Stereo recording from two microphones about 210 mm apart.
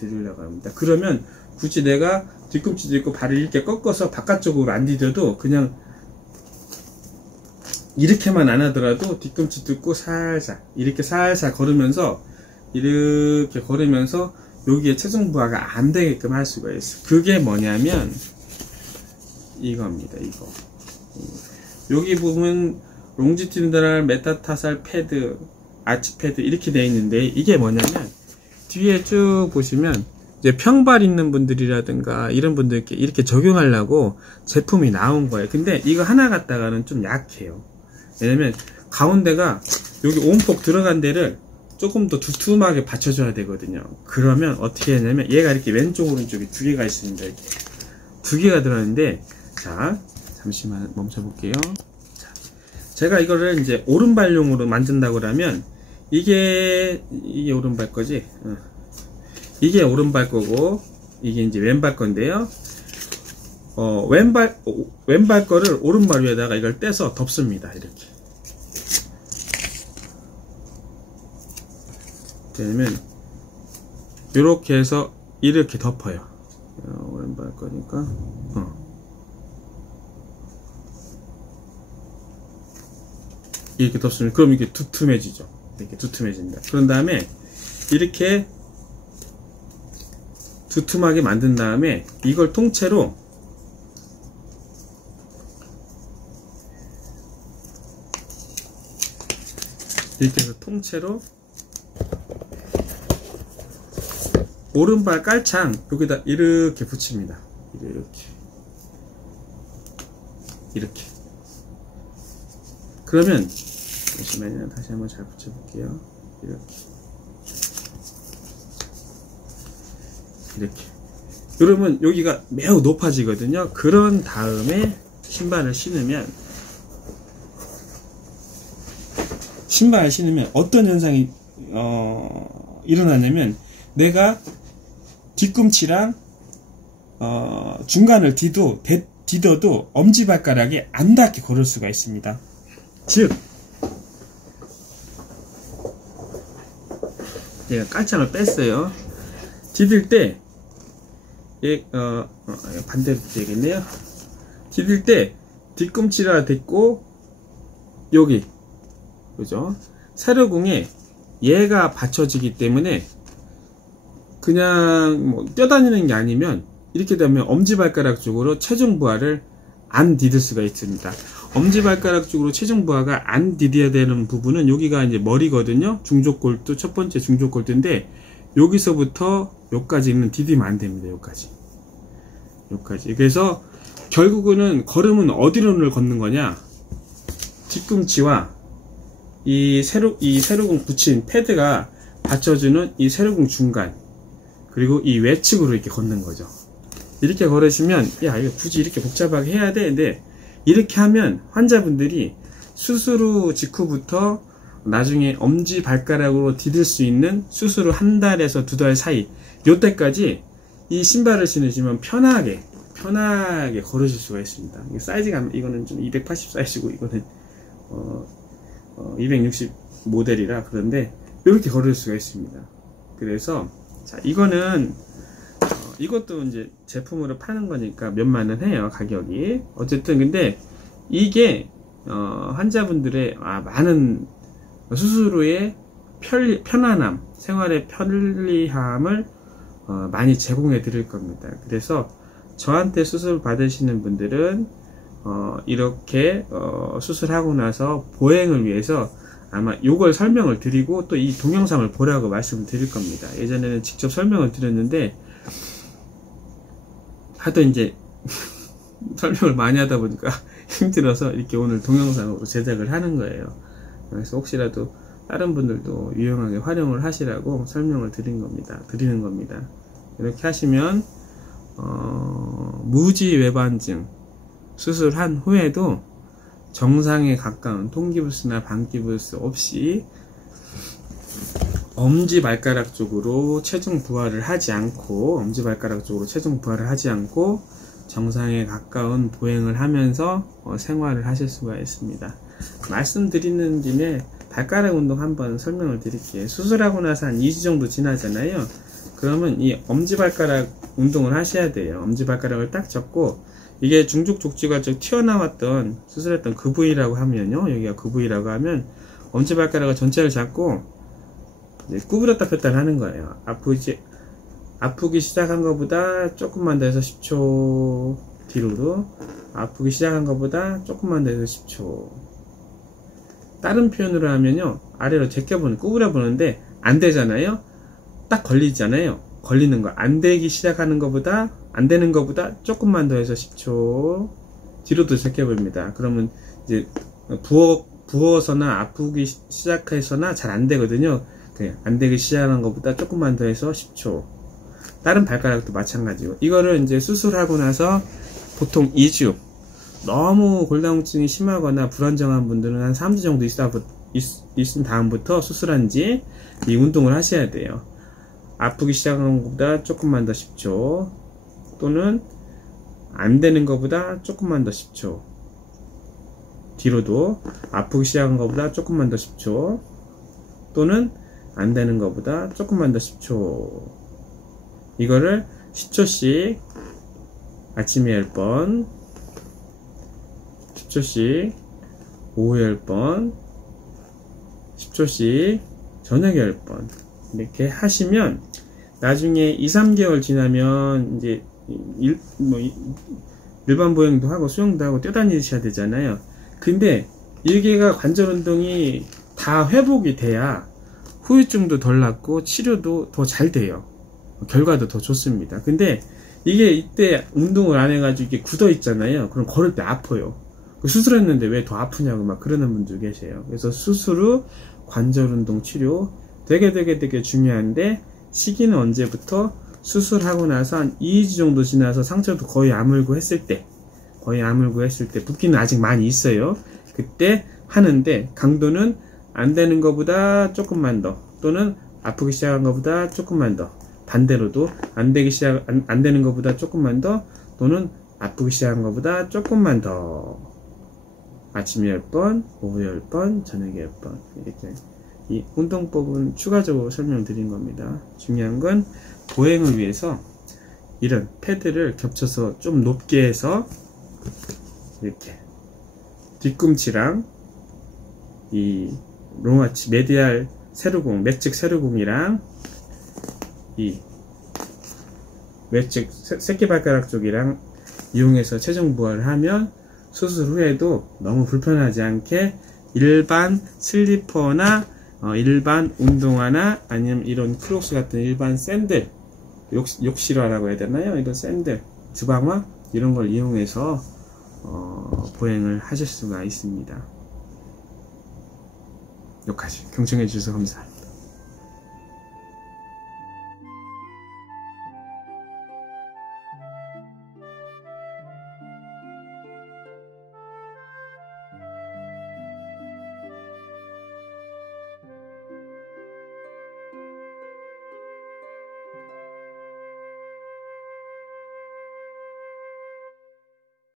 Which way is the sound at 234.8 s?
10° right (ahead or behind).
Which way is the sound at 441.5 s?
5° right (ahead or behind).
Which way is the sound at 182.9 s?
5° right (ahead or behind).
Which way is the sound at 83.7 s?
10° right (ahead or behind).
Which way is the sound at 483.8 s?
5° right (ahead or behind).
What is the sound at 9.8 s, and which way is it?
Speech, 5° right (ahead or behind).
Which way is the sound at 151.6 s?
5° right (ahead or behind).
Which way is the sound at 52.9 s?
5° right (ahead or behind).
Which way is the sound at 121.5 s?
5° right (ahead or behind).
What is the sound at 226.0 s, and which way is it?
Speech, 5° right (ahead or behind).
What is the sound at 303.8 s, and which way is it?
Speech, 5° right (ahead or behind).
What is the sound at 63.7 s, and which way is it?
Speech, 10° right (ahead or behind).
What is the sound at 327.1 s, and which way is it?
Speech, 5° right (ahead or behind).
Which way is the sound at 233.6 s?
5° right (ahead or behind).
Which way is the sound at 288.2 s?
5° right (ahead or behind).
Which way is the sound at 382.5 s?
5° right (ahead or behind).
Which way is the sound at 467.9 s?
10° right (ahead or behind).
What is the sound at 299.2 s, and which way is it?
Speech, 10° right (ahead or behind).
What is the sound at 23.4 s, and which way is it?
Speech, 5° right (ahead or behind).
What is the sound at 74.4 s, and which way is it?
Speech, 5° right (ahead or behind).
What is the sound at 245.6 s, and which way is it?
Speech, 5° right (ahead or behind).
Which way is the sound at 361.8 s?
10° right (ahead or behind).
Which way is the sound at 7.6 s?
5° right (ahead or behind).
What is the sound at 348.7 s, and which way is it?
Speech, 5° right (ahead or behind).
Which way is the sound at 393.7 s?
10° right (ahead or behind).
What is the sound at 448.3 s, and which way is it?
Speech, centre (ahead or behind).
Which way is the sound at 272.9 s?
5° right (ahead or behind).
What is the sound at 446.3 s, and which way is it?
Speech, 5° right (ahead or behind).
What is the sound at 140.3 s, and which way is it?
Speech, 40° right (ahead or behind).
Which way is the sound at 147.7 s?
5° right (ahead or behind).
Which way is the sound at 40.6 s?
5° right (ahead or behind).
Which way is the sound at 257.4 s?
5° right (ahead or behind).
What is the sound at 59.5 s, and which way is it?
Speech, 5° right (ahead or behind).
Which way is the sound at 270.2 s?
5° right (ahead or behind).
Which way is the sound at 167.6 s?
5° right (ahead or behind).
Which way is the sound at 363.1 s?
Centre (ahead or behind).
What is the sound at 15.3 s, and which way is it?
Speech, 10° right (ahead or behind).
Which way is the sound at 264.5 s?
5° right (ahead or behind).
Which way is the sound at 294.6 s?
10° right (ahead or behind).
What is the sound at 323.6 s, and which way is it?
Speech, 5° right (ahead or behind).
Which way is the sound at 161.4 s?
5° right (ahead or behind).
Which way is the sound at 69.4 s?
40° left (ahead or behind).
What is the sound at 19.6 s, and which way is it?
Speech, centre (ahead or behind).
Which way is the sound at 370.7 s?
10° right (ahead or behind).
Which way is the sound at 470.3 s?
10° right (ahead or behind).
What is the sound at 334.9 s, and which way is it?
Speech, 5° right (ahead or behind).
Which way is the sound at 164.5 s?
15° right (ahead or behind).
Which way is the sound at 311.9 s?
10° right (ahead or behind).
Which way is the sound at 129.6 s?
30° right (ahead or behind).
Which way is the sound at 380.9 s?
5° right (ahead or behind).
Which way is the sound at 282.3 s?
5° right (ahead or behind).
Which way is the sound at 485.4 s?
Centre (ahead or behind).